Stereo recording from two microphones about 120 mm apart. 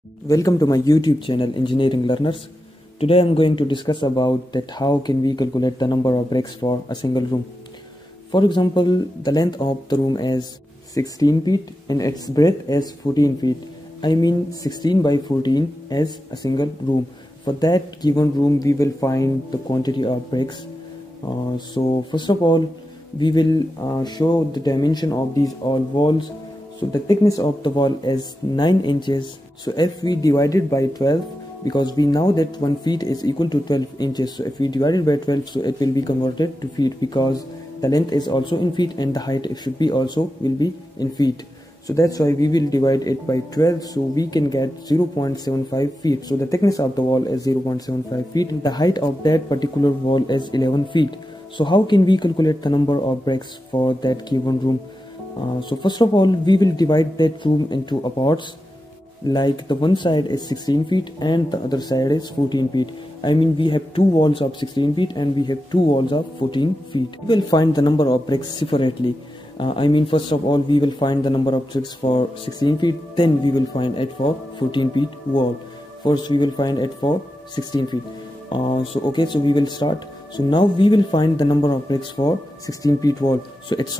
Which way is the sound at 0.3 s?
30° left (ahead or behind).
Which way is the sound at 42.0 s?
30° left (ahead or behind).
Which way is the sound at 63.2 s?
40° left (ahead or behind).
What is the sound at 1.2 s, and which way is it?
Speech, 45° left (ahead or behind).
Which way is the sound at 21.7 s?
40° left (ahead or behind).